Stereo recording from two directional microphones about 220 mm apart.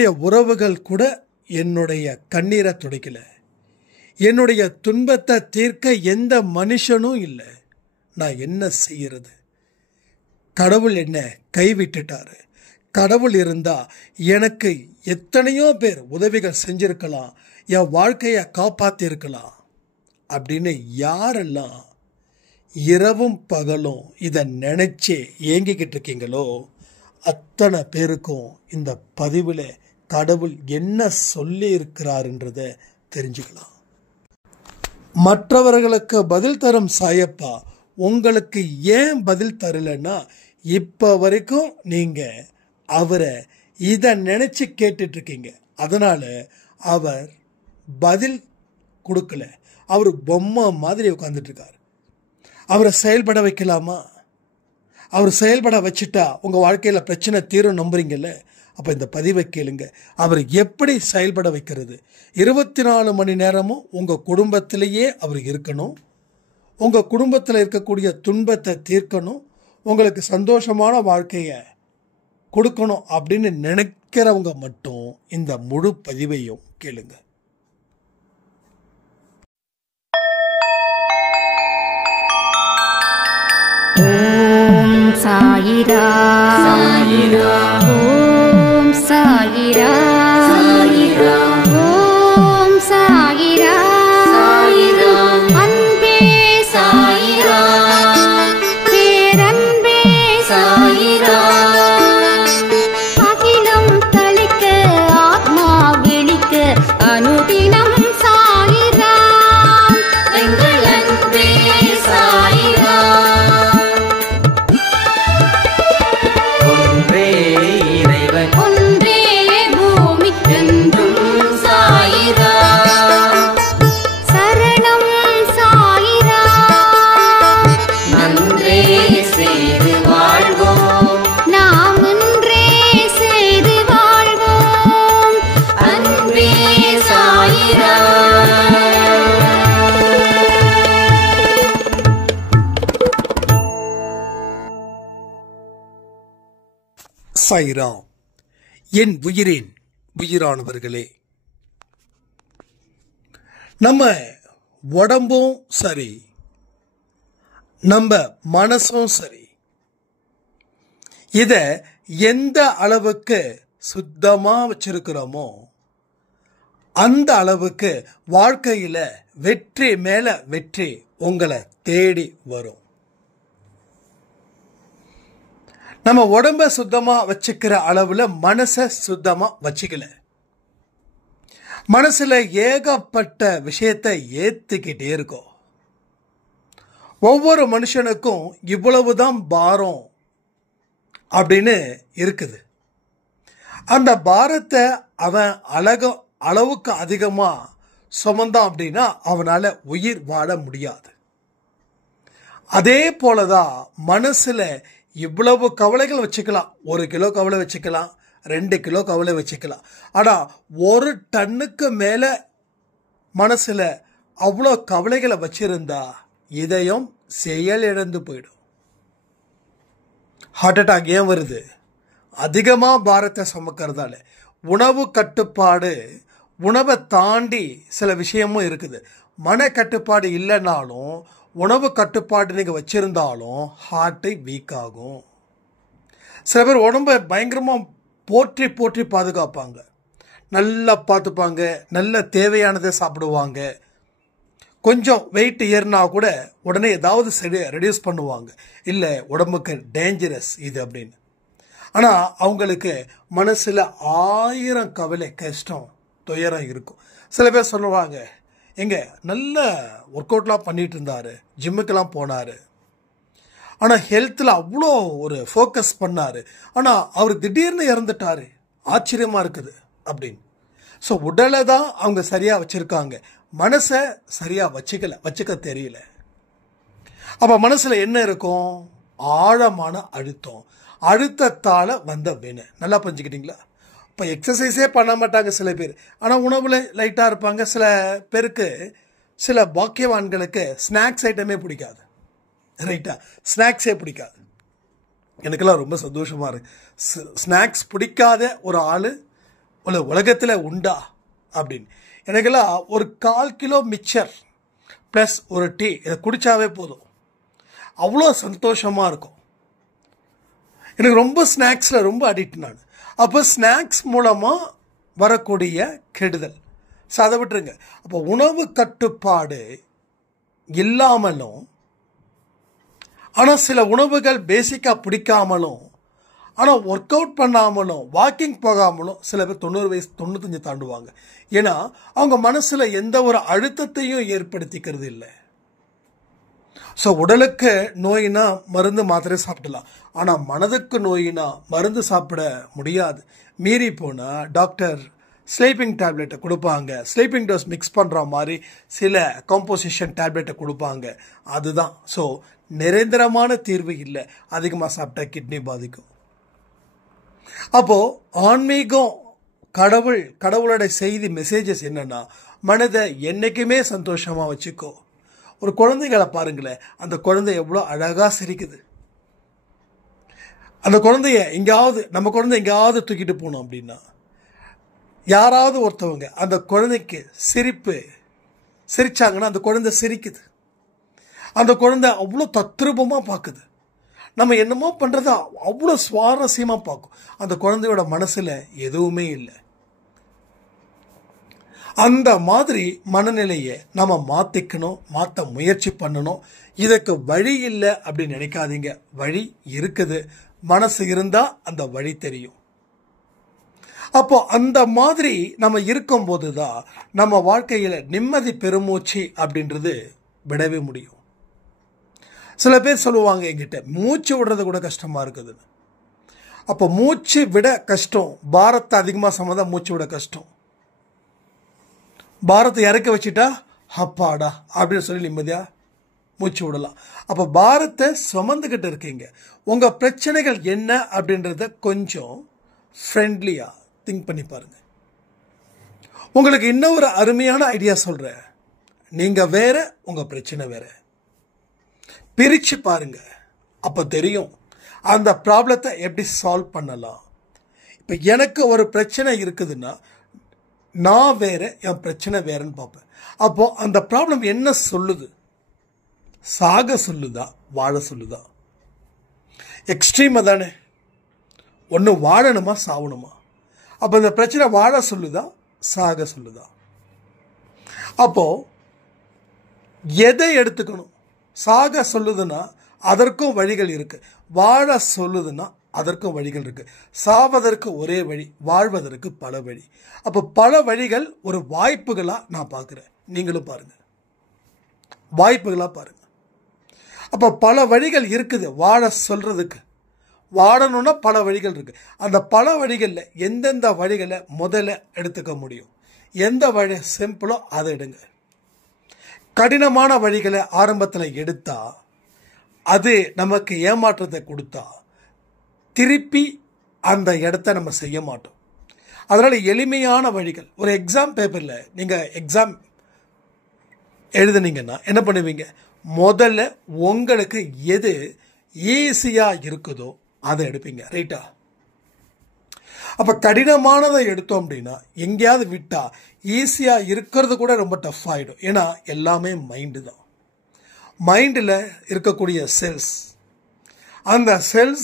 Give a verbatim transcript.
உறவுகள் கூட என்னுடைய கண்ணீரை துடைக்கல. என்னுடைய துன்பத்தை தீர்க்க எந்த மனுஷனும் இல்லை. நான் என்ன செய்யறது? கடவுள் என்ன கைவிட்டுட்டாரு. கடவுள் இருந்தா எனக்கு எத்தனையோ பேர் உதவிகள் செஞ்சிருக்கலாம், என் வாழ்க்கையை காப்பாற்றி இருக்கலாம் அப்படின்னு யாரெல்லாம் இரவும் பகலும் இதை நினைச்சே ஏங்கிக்கிட்டு இருக்கீங்களோ அத்தனை பேருக்கும் இந்த பதிவில் கடவுள் என்ன சொல்லி இருக்கிறாருன்றதை தெரிஞ்சுக்கலாம். மற்றவர்களுக்கு பதில் தரும் சாயப்பா உங்களுக்கு ஏன் பதில் தரலன்னா, இப்போ வரைக்கும் நீங்கள் அவரை இதை நினச்சி கேட்டுட்ருக்கீங்க. அதனால் அவர் பதில் கொடுக்கல. அவர் பொம்மை மாதிரி உட்காந்துட்ருக்கார். அவரை செயல்பட வைக்கலாமா? அவர் செயல்பட வச்சுட்டா உங்கள் வாழ்க்கையில் பிரச்சனை தீரும் நம்புறீங்கல்ல? அப்போ இந்த பதிவை கேளுங்க. அவர் எப்படி செயல்பட வைக்கிறது? இருபத்தி நாலு மணி நேரமும் உங்கள் குடும்பத்திலேயே அவர் இருக்கணும். உங்கள் குடும்பத்தில் இருக்கக்கூடிய துன்பத்தை தீர்க்கணும், உங்களுக்கு சந்தோஷமான வாழ்க்கையை கொடுக்கணும் அப்படின்னு நினைக்கிறவங்க மட்டும் இந்த முழு பதிவையும் கேளுங்க. ஓம் சாயிரா சாயிரா ஓம் சாயிரா சாயிரா ஓம் சாயிரா சாயிரா அன்பே சாயிரா பேரன்பே சாயிரா அகிலம் தளிக்க ஆத்மா விழிக்க அனுதினம் சாயிரா எங்கள் அன்பே சாயிரா சாயிராம். என் உயிரின் உயிரானவர்களே, நம்ம உடம்பும் சரி, நம்ம மனசும் சரி, இத எந்த அளவுக்கு சுத்தமா வச்சிருக்கிறோமோ அந்த அளவுக்கு வாழ்க்கையில வெற்றி மேல வெற்றி உங்களை தேடி வரும். நம்ம உடம்ப சுத்தமா வச்சுக்கிற அளவுல மனசை சுத்தமா வச்சுக்கல. மனசுல ஏகப்பட்ட விஷயத்தை ஏத்துக்கிட்டே இருக்கோம். ஒவ்வொரு மனுஷனுக்கும் இவ்வளவுதான் பாரம் அப்படின்னு இருக்குது. அந்த பாரத்தை அவன் அழக அளவுக்கு அதிகமா சுமந்தான் அப்படின்னா அவனால உயிர் வாழ முடியாது. அதே போலதான் மனசுல இவ்வளவு கவலைகள் வச்சுக்கலாம். ஒரு கிலோ கவலை வச்சுக்கலாம், ரெண்டு கிலோ கவலை வச்சுக்கலாம். ஆனா ஒரு டன்னுக்கு மேல மனசுல அவ்வளோ கவலைகளை வச்சிருந்தா இதயம் செயல் இழந்து போயிடும். ஹார்ட் அட்டாக் ஏன் வருது? அதிகமா பாரத்தை சுமக்கிறதால. உணவு கட்டுப்பாடு, உணவை தாண்டி சில விஷயமும் இருக்குது. மன கட்டுப்பாடு இல்லைனாலும் உணவு கட்டுப்பாடு நீங்க வச்சிருந்தாலும் ஹார்ட்டை வீக் ஆகும். சில பேர் உடம்பை பயங்கரமா போற்றி போற்றி பாதுகாப்பாங்க, நல்லா பார்த்துப்பாங்க, நல்ல தேவையானதை சாப்பிடுவாங்க. கொஞ்சம் வெயிட் ஏறினா கூட உடனே ஏதாவது சரி ரெடியூஸ் பண்ணுவாங்க, இல்லை உடம்புக்கு டேஞ்சரஸ் இது அப்படின்னு. ஆனால் அவங்களுக்கு மனசில் ஆயிரம் கவலை, கஷ்டம், துயரம் இருக்கும். சில பேர் சொல்லுவாங்க, எங்க நல்ல ஒர்க் அவுட்லாம் பண்ணிட்டு இருந்தாரு, ஜிம்முக்கெல்லாம் போனாரு, ஆனால் ஹெல்த்தில் அவ்வளோ ஒரு ஃபோக்கஸ் பண்ணாரு, ஆனால் அவர் திடீர்னு இறந்துட்டாரு, ஆச்சரியமா இருக்குது அப்படின்னு. ஸோ உடலை தான் அவங்க சரியா வச்சிருக்காங்க, மனசை சரியா வச்சுக்கல, வச்சுக்க தெரியல. அப்ப மனசுல என்ன இருக்கும்? ஆழமான அழுத்தம், அழுத்தத்தால வந்த வினை. நல்லா புரிஞ்சுக்கிட்டீங்களா? இப்போ எக்ஸசைஸே பண்ண மாட்டாங்க சில பேர், ஆனால் உணவுல லைட்டாக இருப்பாங்க. சில பேருக்கு, சில பாக்கியவான்களுக்கு ஸ்நாக்ஸ் ஐட்டமே பிடிக்காது. ரைட்டா? ஸ்நாக்ஸே பிடிக்காது. எனக்கெல்லாம் ரொம்ப சந்தோஷமா இருக்கு. ஸ்நாக்ஸ் பிடிக்காத ஒரு ஆள் ஒரு உலகத்தில் உண்டா அப்படின்னு. எனக்கெல்லாம் ஒரு கால் கிலோ மிக்சர் ப்ளஸ் ஒரு டீ இதை குடித்தாவே போதும், அவ்வளோ சந்தோஷமாக இருக்கும். எனக்கு ரொம்ப ஸ்நாக்ஸில் ரொம்ப அடிக்ட் நான். அப்போ ஸ்நாக்ஸ் மூலமாக வரக்கூடிய கெடுதல் ஸோ அதை விட்டுருங்க. அப்போ உணவு கட்டுப்பாடு இல்லாமலும், ஆனால் சில உணவுகள் பேசிக்காக பிடிக்காமலும், ஆனால் ஒர்க் அவுட் பண்ணாமலும், வாக்கிங் போகாமலும் சில பேர் தொண்ணூறு வயசு தொண்ணூத்தஞ்சு தாண்டுவாங்க. ஏன்னா அவங்க மனசில் எந்த ஒரு அழுத்தத்தையும் ஏற்படுத்திக்கிறது இல்லை. ஸோ உடலுக்கு நோயினா மருந்து மாத்திரை சாப்பிடலாம், ஆனால் மனதுக்கு நோயினா மருந்து சாப்பிட முடியாது. மீறி போனால் டாக்டர் ஸ்லீப்பிங் டேப்லெட்டை கொடுப்பாங்க, ஸ்லீப்பிங் டோஸ் மிக்ஸ் பண்ணுற மாதிரி சில காம்போசிஷன் டேப்லெட்டை கொடுப்பாங்க. அதுதான். ஸோ நிரந்தரமான தீர்வு இல்லை. அதிகமாக சாப்பிட்டா கிட்னி பாதிக்கும். அப்போது ஆன்மீகம், கடவுள், கடவுளோட செய்தி மெசேஜஸ் என்னன்னா, மனதை என்றைக்குமே சந்தோஷமாக வச்சுக்கோ. ஒரு குழந்தைகளை பாருங்களேன், அந்த குழந்தை எவ்வளோ அழகாக சிரிக்குது. அந்த குழந்தைய எங்கேயாவது, நம்ம குழந்தை எங்கேயாவது தூக்கிட்டு போகணும் அப்படின்னா யாராவது ஒருத்தவங்க அந்த குழந்தைக்கு சிரிப்பு சிரிச்சாங்கன்னா அந்த குழந்தை சிரிக்குது. அந்த குழந்தை அவ்வளோ தத்ரூபமாக பார்க்குது. நம்ம என்னமோ பண்ணுறத அவ்வளோ சுவாரஸ்யமாக பார்க்கும். அந்த குழந்தையோட மனசில் எதுவுமே இல்லை. அந்த மாதிரி மனநிலையை நம்ம மாற்றிக்கணும், மாற்ற முயற்சி பண்ணணும். இதுக்கு வழி இல்லை அப்படின்னு நினைக்காதீங்க. வழி இருக்குது. மனசு இருந்தால் அந்த வழி தெரியும். அப்போ அந்த மாதிரி நம்ம இருக்கும்போது தான் நம்ம வாழ்க்கையில் நிம்மதி பெருமூச்சு அப்படின்றது விடவே முடியும். சில பேர் சொல்லுவாங்க என்கிட்ட, மூச்சு விடுறது கூட கஷ்டமாக இருக்குதுன்னு. அப்போ மூச்சு விட கஷ்டம், பாரத்தை அதிகமாக சம்மந்தம் மூச்சு விட கஷ்டம். பாரத்தை இறக்க வச்சுட்டா அப்பாடா அப்படின்னு சொல்லி நிம்மதியாக மூச்சு விடலாம். அப்போ பாரத்தை சுமந்துக்கிட்டு இருக்கீங்க. உங்கள் பிரச்சனைகள் என்ன அப்படின்றத கொஞ்சம் ஃப்ரெண்ட்லியாக திங்க் பண்ணி பாருங்க. உங்களுக்கு இன்னும் ஒரு அருமையான ஐடியா சொல்கிறேன். நீங்கள் வேற, உங்கள் பிரச்சனை வேற. பிரித்து பாருங்க. அப்போ தெரியும் அந்த ப்ராப்ளத்தை எப்படி சால்வ் பண்ணலாம். இப்போ எனக்கு ஒரு பிரச்சனை இருக்குதுன்னா நான் வேற, என் பிரச்சனை வேறன்னு பார்ப்பேன். அப்போ அந்த ப்ராப்ளம் என்ன சொல்லுது? சாக சொல்லுதா, வாழ சொல்லுதா? எக்ஸ்ட்ரீமா தானே. ஒன்று வாழணுமா சாவணுமா? அப்போ இந்த பிரச்சனை வாழ சொல்லுதா, சாக சொல்லுதா? அப்போ எதை எடுத்துக்கணும்? சாக சொல்லுதுன்னா அதற்கும் வழிகள் இருக்கு, வாழ சொல்லுதுன்னா அதற்கும் வழிகள் இருக்கு. சாவதற்கு ஒரே வழி, வாழ்வதற்கு பல வழி. அப்போ பல வழிகள் ஒரு வாய்ப்புகளாக நான் பார்க்குறேன். நீங்களும் பாருங்க, வாய்ப்புகளாக பாருங்க. அப்போ பல வழிகள் இருக்குது வாழ சொல்றதுக்கு. வாழணும்னா பல வழிகள் இருக்கு. அந்த பல வழிகளில் எந்தெந்த வழிகளை முதல்ல எடுத்துக்க முடியும், எந்த வழி சிம்பிளோ அதை எடுங்க. கடினமான வழிகளை ஆரம்பத்தில் எடுத்தா அது நமக்கு ஏமாற்றத்தை கொடுத்தா திருப்பி அந்த இடத்த நம்ம செய்ய மாட்டோம். அதனால் எளிமையான வழிகள். ஒரு எக்ஸாம் பேப்பரில் நீங்கள் எக்ஸாம் எழுதுனீங்கன்னா என்ன பண்ணுவீங்க? முதல்ல உங்களுக்கு எது ஈஸியாக இருக்குதோ அதை எடுப்பீங்க. ரைட்டா? அப்போ கடினமானதை எடுத்தோம் அப்படின்னா எங்கேயாவது விட்டா ஈஸியாக இருக்கிறது கூட ரொம்ப டஃப் ஆகிடும். ஏன்னா எல்லாமே மைண்டு தான். மைண்டில் இருக்கக்கூடிய செல்ஸ், அந்த செல்ஸ்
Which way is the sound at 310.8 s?
50° left (ahead or behind).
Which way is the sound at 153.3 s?
55° left (ahead or behind).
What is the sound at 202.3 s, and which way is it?
Speech, 50° left (ahead or behind).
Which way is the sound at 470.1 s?
50° left (ahead or behind).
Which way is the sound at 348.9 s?
50° left (ahead or behind).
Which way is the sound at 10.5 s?
50° left (ahead or behind).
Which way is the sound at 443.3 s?
50° left (ahead or behind).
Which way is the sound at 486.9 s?
50° left (ahead or behind).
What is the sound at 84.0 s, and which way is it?
Music, centre (ahead or behind).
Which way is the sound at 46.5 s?
40° left (ahead or behind).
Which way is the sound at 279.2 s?
55° left (ahead or behind).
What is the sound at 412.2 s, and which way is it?
Speech, 55° left (ahead or behind).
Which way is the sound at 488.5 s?
50° left (ahead or behind).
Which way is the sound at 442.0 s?
50° left (ahead or behind).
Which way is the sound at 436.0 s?
55° left (ahead or behind).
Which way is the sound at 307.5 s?
50° left (ahead or behind).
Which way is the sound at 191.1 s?
50° left (ahead or behind).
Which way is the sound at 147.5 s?
45° left (ahead or behind).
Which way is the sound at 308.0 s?
55° left (ahead or behind).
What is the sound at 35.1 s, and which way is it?
Speech, 20° left (ahead or behind).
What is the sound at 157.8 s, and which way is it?
Speech, 50° left (ahead or behind).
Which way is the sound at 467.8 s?
55° left (ahead or behind).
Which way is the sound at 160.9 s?
50° left (ahead or behind).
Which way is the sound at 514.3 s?
55° left (ahead or behind).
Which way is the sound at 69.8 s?
40° left (ahead or behind).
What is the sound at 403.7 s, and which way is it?
Speech, 55° left (ahead or behind).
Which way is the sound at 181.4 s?
50° left (ahead or behind).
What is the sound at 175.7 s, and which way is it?
Speech, 55° left (ahead or behind).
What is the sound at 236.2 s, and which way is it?
Speech, 55° left (ahead or behind).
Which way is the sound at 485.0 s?
50° left (ahead or behind).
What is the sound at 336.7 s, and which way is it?
Speech, 55° left (ahead or behind).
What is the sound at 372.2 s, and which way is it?
Speech, 55° left (ahead or behind).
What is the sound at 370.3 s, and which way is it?
A man's voice, 50° left (ahead or behind).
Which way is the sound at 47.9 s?
40° left (ahead or behind).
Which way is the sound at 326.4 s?
50° left (ahead or behind).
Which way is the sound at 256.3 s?
50° left (ahead or behind).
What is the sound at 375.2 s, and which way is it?
Speech, 50° left (ahead or behind).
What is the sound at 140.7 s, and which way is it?
Music, centre (ahead or behind).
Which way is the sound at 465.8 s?
50° left (ahead or behind).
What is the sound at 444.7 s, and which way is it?
A man's voice, 50° left (ahead or behind).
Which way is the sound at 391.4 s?
55° left (ahead or behind).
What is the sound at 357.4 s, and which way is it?
A man's voice, 50° left (ahead or behind).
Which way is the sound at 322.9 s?
50° left (ahead or behind).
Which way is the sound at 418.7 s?
55° left (ahead or behind).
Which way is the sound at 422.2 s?
50° left (ahead or behind).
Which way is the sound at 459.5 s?
50° left (ahead or behind).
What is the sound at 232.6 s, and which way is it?
Speech, 50° left (ahead or behind).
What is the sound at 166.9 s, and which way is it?
Speech, 50° left (ahead or behind).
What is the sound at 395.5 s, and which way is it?
Speech, 50° left (ahead or behind).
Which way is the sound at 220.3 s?
55° left (ahead or behind).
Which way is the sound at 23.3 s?
40° left (ahead or behind).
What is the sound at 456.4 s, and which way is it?
A man's voice, 50° left (ahead or behind).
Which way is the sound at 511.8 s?
50° left (ahead or behind).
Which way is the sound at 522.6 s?
50° left (ahead or behind).